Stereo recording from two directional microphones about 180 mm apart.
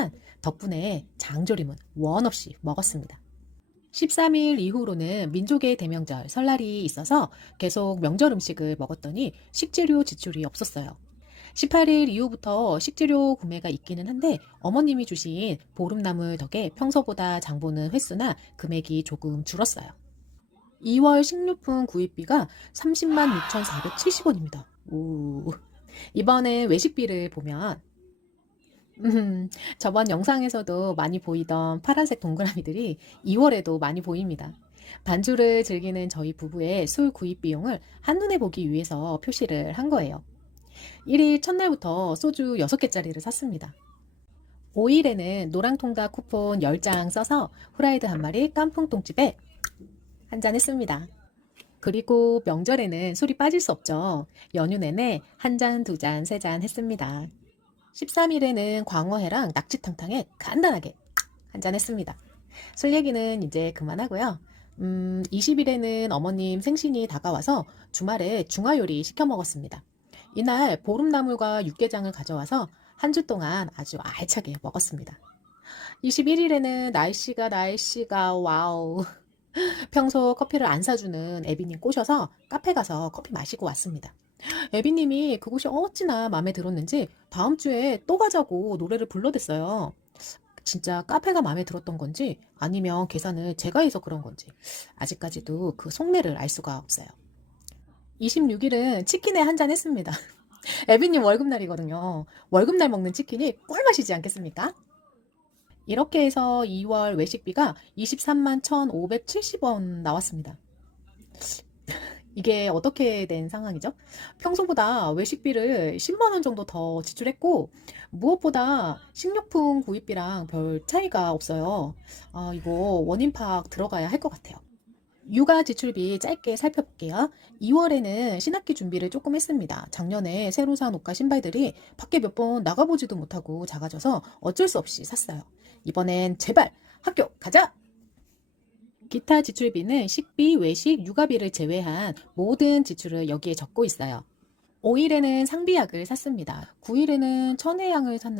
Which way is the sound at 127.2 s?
25° left (ahead or behind).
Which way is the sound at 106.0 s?
25° left (ahead or behind).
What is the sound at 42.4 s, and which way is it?
Speech, 25° left (ahead or behind).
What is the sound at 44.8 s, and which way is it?
Speech, 30° left (ahead or behind).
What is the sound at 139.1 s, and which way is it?
Speech, 35° left (ahead or behind).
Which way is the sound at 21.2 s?
25° left (ahead or behind).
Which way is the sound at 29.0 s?
20° left (ahead or behind).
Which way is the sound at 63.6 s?
25° left (ahead or behind).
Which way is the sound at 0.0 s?
25° left (ahead or behind).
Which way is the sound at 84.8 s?
25° left (ahead or behind).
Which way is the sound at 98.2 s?
25° left (ahead or behind).